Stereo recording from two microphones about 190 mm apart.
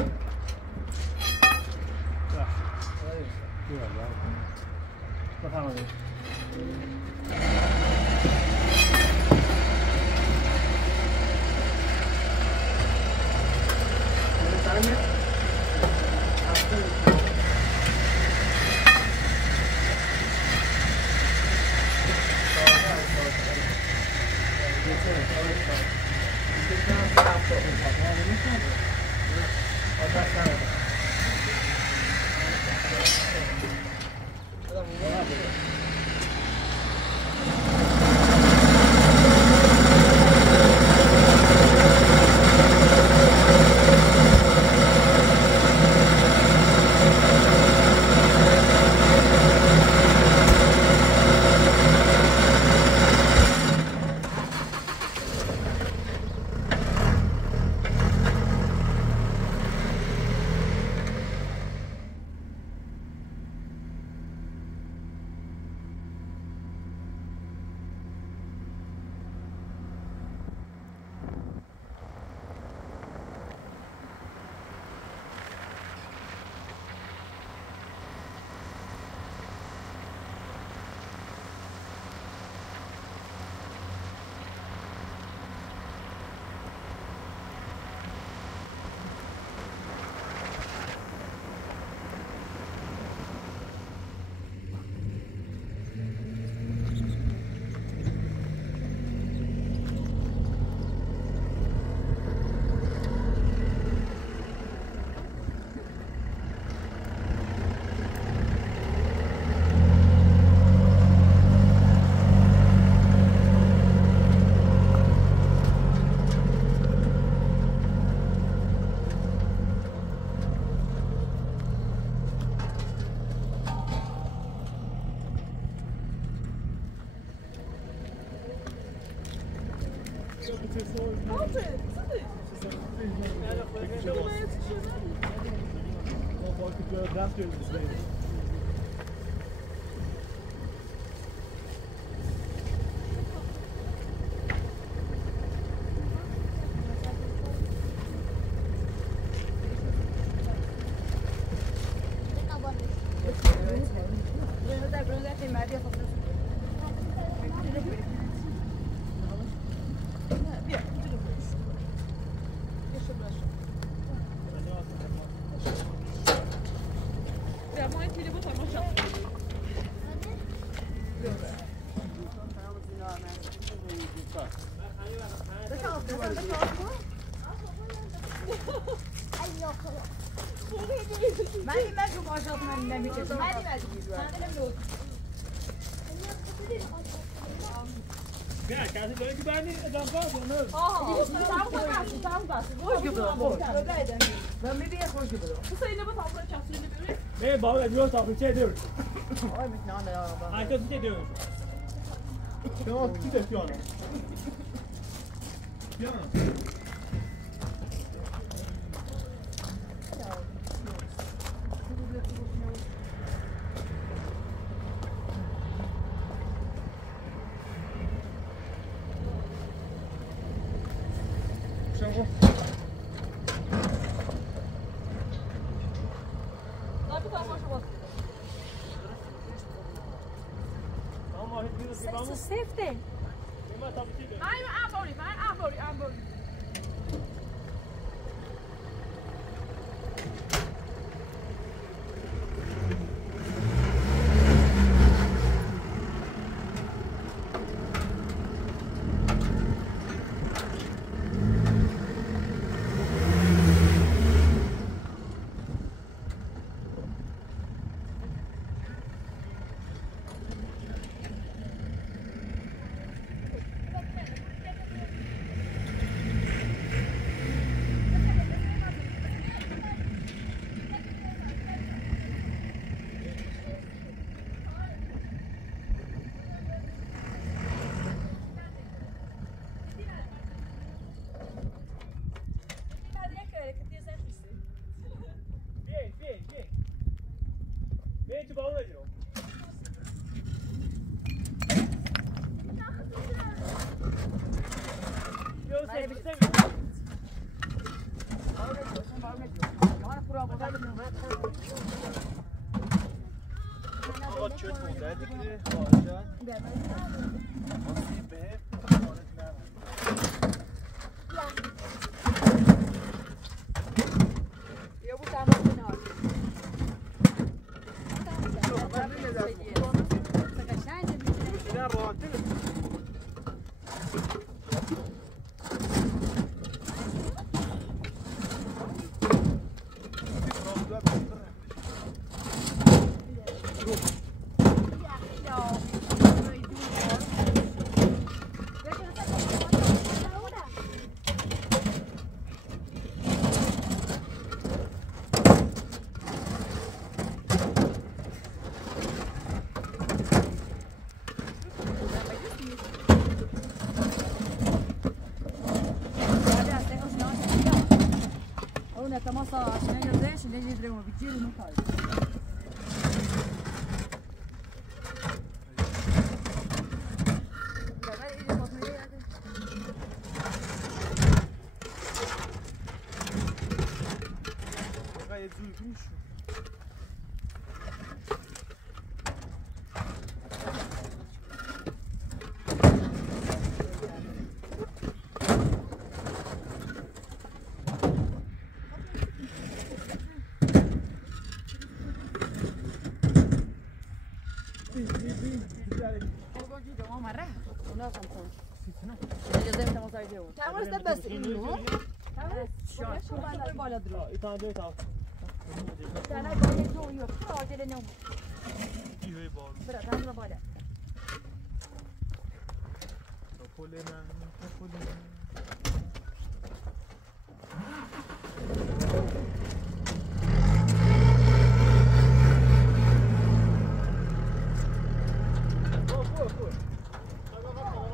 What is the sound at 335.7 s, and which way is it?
Vehicle, 25° right (ahead or behind).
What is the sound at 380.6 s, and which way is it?
Pigeon, 5° right (ahead or behind).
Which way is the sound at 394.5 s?
90° right.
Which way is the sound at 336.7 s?
35° right (ahead or behind).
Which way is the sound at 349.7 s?
15° right (ahead or behind).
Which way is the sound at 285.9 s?
20° right (ahead or behind).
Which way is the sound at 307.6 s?
10° right (ahead or behind).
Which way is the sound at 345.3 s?
15° right (ahead or behind).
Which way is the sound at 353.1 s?
20° right (ahead or behind).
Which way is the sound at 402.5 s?
15° right (ahead or behind).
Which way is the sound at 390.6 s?
60° right (ahead or behind).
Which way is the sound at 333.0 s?
30° right (ahead or behind).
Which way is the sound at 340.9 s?
40° right (ahead or behind).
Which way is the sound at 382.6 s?
10° left (ahead or behind).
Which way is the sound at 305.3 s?
5° right (ahead or behind).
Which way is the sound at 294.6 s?
Centre (ahead or behind).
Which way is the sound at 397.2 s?
Centre (ahead or behind).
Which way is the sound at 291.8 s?
30° right (ahead or behind).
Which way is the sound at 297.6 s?
5° left (ahead or behind).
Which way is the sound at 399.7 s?
15° right (ahead or behind).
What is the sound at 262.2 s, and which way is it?
Vehicle, 50° left (ahead or behind).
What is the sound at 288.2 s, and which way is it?
Clip-clop, 20° right (ahead or behind).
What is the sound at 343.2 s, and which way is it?
Vehicle, 30° right (ahead or behind).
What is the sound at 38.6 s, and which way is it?
Vehicle, 80° right.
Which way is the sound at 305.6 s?
25° right (ahead or behind).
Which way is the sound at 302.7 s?
20° right (ahead or behind).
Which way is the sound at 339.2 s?
25° right (ahead or behind).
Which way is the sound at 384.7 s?
10° right (ahead or behind).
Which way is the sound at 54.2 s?
20° right (ahead or behind).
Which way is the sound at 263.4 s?
65° left (ahead or behind).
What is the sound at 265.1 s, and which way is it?
Vehicle, 65° left (ahead or behind).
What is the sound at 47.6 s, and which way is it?
Vehicle, 75° right (ahead or behind).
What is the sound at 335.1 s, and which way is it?
Boat, 10° right (ahead or behind).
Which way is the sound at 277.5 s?
30° left (ahead or behind).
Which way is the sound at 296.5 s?
5° right (ahead or behind).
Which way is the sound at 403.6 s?
25° right (ahead or behind).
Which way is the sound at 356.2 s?
20° right (ahead or behind).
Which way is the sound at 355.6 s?
30° right (ahead or behind).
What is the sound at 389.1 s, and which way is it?
Vehicle, 40° right (ahead or behind).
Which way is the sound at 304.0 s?
Centre (ahead or behind).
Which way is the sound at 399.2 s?
20° right (ahead or behind).